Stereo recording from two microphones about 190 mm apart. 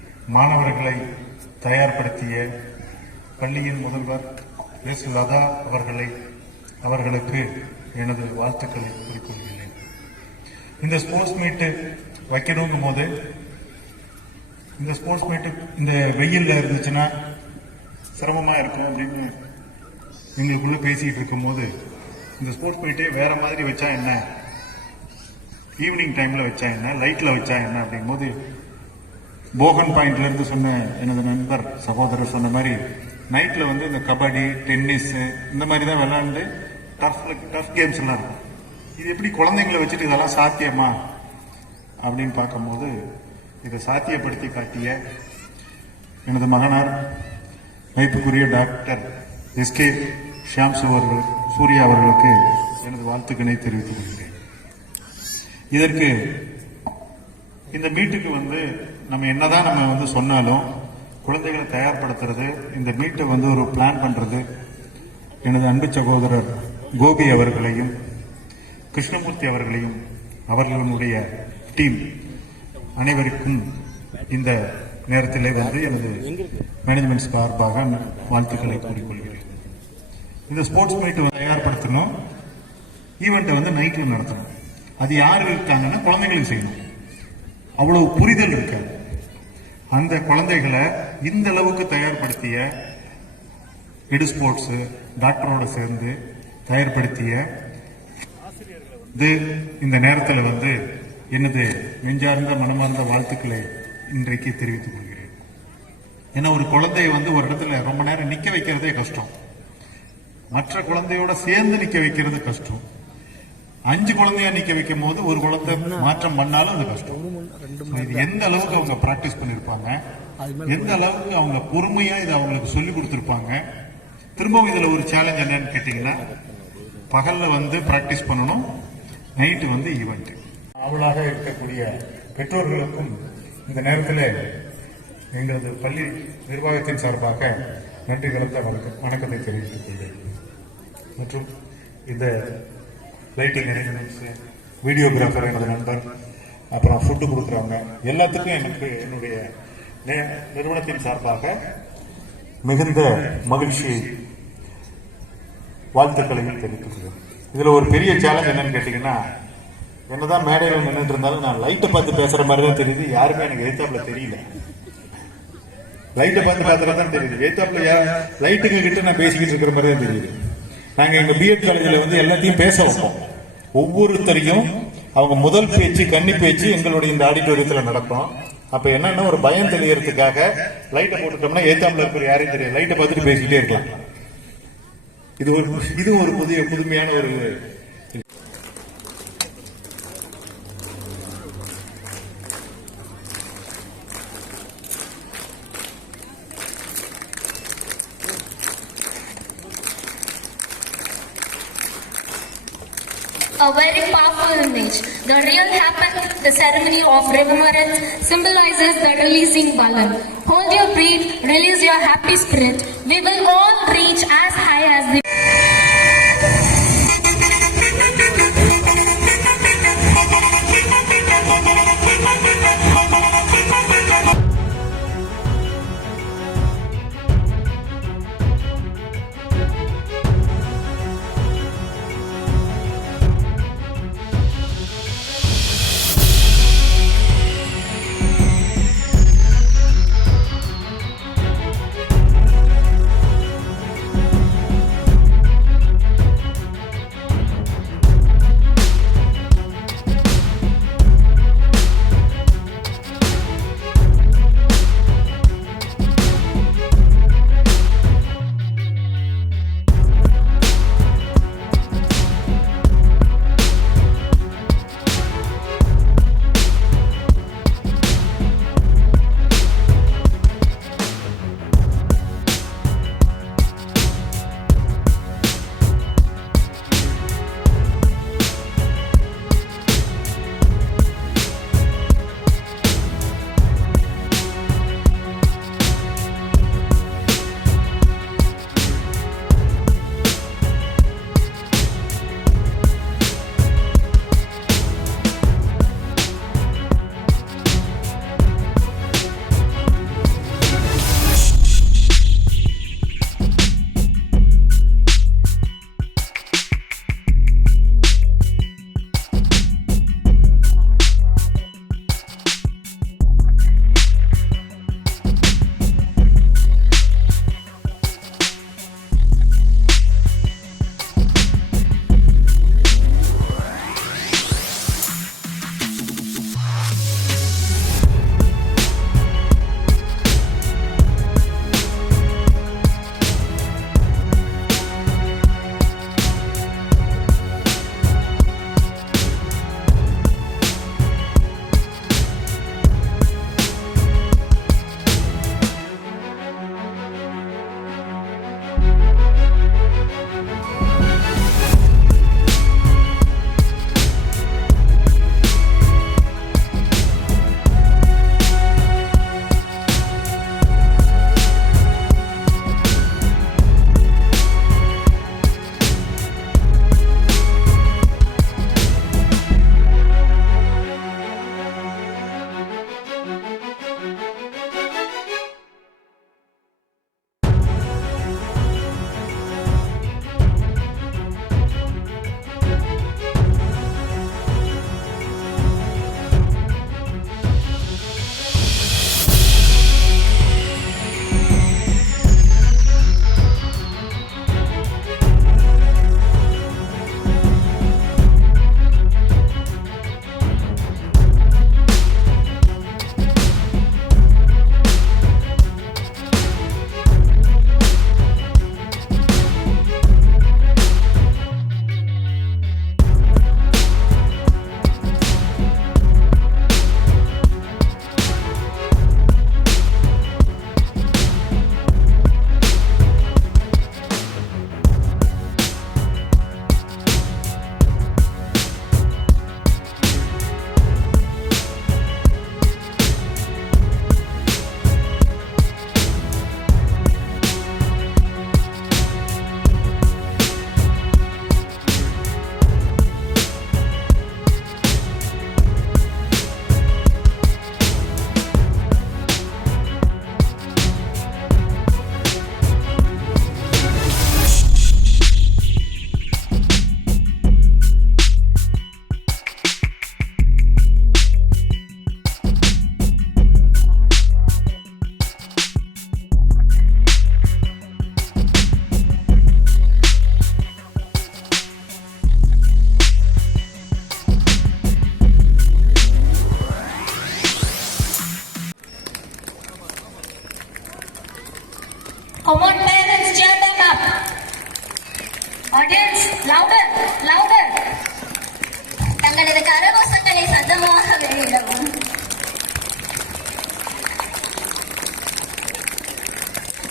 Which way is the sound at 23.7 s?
60° left (ahead or behind).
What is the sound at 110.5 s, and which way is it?
A man's voice, 60° right (ahead or behind).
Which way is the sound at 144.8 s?
55° left (ahead or behind).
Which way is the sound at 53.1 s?
60° left (ahead or behind).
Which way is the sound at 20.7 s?
60° left (ahead or behind).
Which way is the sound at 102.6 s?
60° left (ahead or behind).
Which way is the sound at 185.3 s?
65° right (ahead or behind).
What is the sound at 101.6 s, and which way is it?
A man's voice, 60° right (ahead or behind).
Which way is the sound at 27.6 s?
60° right (ahead or behind).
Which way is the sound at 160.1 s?
20° right (ahead or behind).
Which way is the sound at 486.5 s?
60° left (ahead or behind).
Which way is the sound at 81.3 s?
65° left (ahead or behind).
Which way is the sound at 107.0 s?
60° right (ahead or behind).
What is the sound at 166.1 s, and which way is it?
A man's voice, 50° right (ahead or behind).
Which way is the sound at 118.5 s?
60° right (ahead or behind).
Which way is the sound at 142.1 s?
60° left (ahead or behind).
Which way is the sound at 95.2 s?
60° right (ahead or behind).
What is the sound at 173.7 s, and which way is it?
A man's voice, 45° right (ahead or behind).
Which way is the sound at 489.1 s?
50° left (ahead or behind).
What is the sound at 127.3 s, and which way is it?
A man's voice, 60° left (ahead or behind).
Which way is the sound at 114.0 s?
65° left (ahead or behind).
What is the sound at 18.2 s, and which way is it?
A man's voice, 55° left (ahead or behind).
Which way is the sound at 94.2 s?
60° left (ahead or behind).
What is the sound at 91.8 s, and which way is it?
A man's voice, 60° right (ahead or behind).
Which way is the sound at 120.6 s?
65° left (ahead or behind).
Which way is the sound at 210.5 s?
55° left (ahead or behind).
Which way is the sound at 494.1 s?
60° left (ahead or behind).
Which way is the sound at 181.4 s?
45° right (ahead or behind).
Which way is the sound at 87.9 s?
60° left (ahead or behind).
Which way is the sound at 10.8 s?
60° left (ahead or behind).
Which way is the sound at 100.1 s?
60° left (ahead or behind).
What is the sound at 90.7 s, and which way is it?
A man's voice, 60° left (ahead or behind).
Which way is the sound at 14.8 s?
60° left (ahead or behind).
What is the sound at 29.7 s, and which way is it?
A man's voice, 60° left (ahead or behind).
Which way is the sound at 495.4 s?
40° left (ahead or behind).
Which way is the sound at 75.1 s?
60° left (ahead or behind).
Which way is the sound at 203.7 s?
60° left (ahead or behind).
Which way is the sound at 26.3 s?
60° left (ahead or behind).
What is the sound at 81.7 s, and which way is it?
A man's voice, 60° left (ahead or behind).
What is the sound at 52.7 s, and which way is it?
Music, 50° left (ahead or behind).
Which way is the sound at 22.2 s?
60° left (ahead or behind).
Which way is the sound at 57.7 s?
60° left (ahead or behind).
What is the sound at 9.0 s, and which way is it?
Music, 50° left (ahead or behind).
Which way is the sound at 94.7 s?
60° left (ahead or behind).